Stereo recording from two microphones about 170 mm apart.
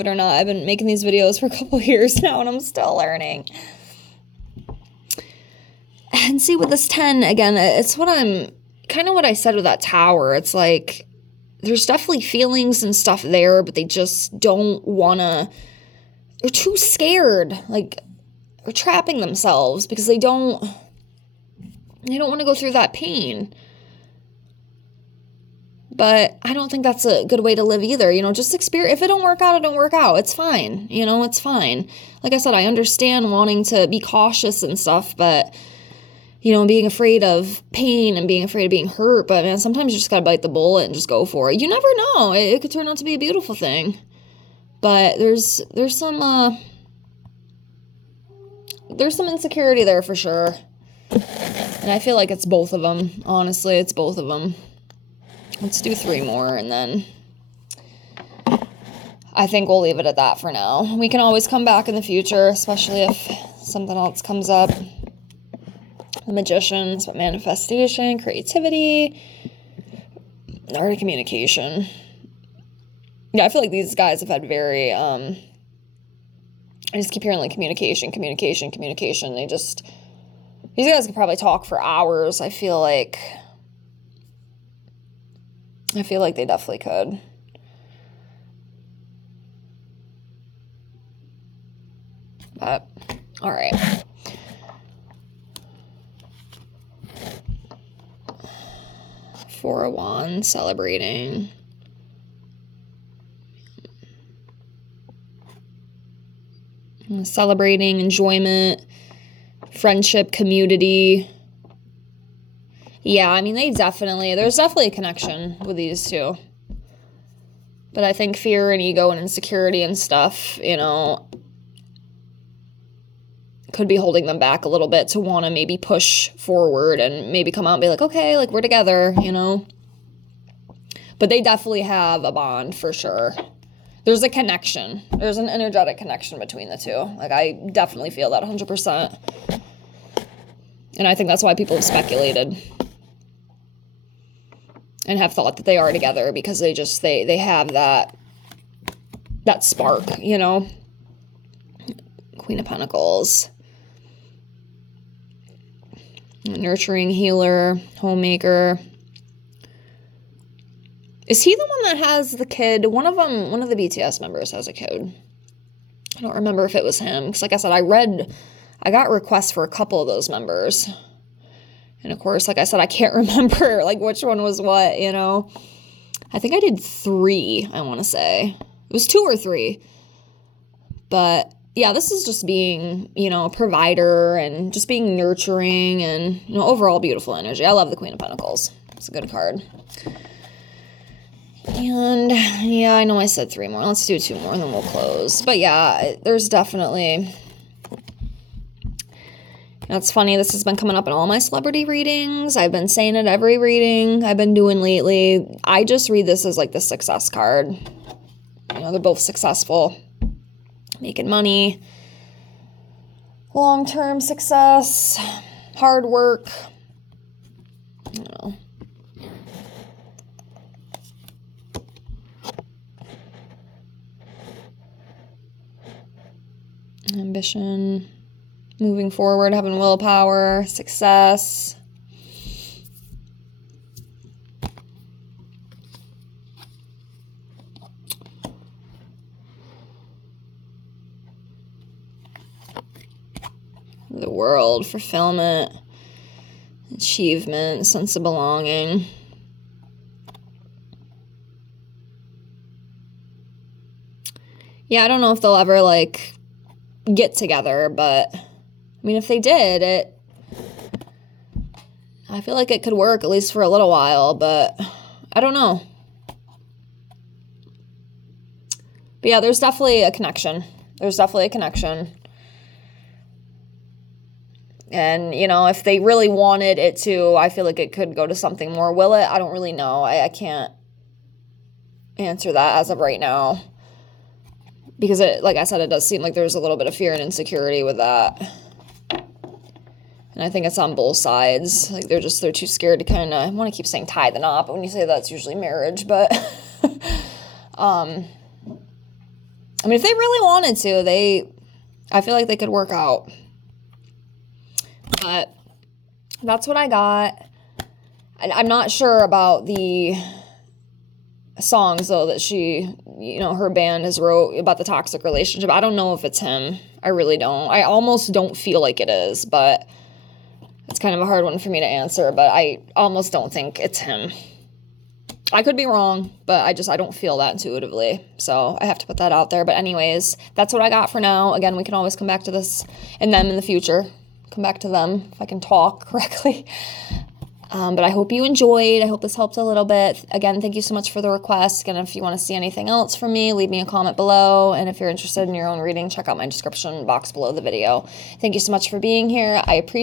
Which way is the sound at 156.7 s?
40° right (ahead or behind).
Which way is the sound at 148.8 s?
75° right (ahead or behind).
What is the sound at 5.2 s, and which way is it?
Clicking, 40° right (ahead or behind).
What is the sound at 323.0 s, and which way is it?
A woman's voice, 40° right (ahead or behind).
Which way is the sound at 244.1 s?
35° right (ahead or behind).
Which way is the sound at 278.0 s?
35° right (ahead or behind).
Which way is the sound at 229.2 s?
35° right (ahead or behind).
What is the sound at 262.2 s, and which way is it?
Speech, 35° right (ahead or behind).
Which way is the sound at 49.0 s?
45° right (ahead or behind).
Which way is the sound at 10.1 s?
40° right (ahead or behind).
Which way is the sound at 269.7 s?
40° right (ahead or behind).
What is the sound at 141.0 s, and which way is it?
Speech, 45° right (ahead or behind).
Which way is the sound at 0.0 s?
45° right (ahead or behind).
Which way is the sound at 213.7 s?
60° left (ahead or behind).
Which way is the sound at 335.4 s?
40° right (ahead or behind).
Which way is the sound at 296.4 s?
35° right (ahead or behind).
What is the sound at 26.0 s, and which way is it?
A woman's voice, 40° right (ahead or behind).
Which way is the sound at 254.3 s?
40° right (ahead or behind).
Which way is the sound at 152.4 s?
35° right (ahead or behind).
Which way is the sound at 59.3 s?
45° right (ahead or behind).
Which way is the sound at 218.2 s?
40° right (ahead or behind).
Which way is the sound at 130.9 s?
40° right (ahead or behind).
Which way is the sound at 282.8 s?
30° right (ahead or behind).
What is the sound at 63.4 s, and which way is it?
A woman's voice, 40° right (ahead or behind).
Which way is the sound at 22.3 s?
40° right (ahead or behind).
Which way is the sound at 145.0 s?
45° right (ahead or behind).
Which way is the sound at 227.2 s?
40° right (ahead or behind).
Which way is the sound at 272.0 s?
40° right (ahead or behind).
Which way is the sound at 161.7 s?
40° right (ahead or behind).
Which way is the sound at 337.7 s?
40° right (ahead or behind).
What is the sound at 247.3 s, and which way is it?
Speech, 40° right (ahead or behind).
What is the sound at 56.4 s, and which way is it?
Speech, 35° right (ahead or behind).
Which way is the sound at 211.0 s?
45° right (ahead or behind).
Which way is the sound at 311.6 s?
30° right (ahead or behind).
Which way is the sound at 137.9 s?
40° right (ahead or behind).